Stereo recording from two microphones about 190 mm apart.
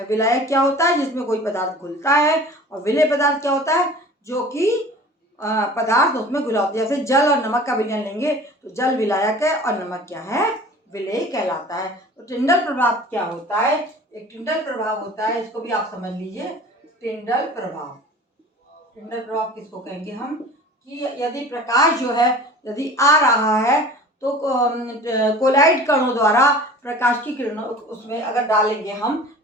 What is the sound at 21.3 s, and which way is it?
Speech, 15° left (ahead or behind).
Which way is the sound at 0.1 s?
15° left (ahead or behind).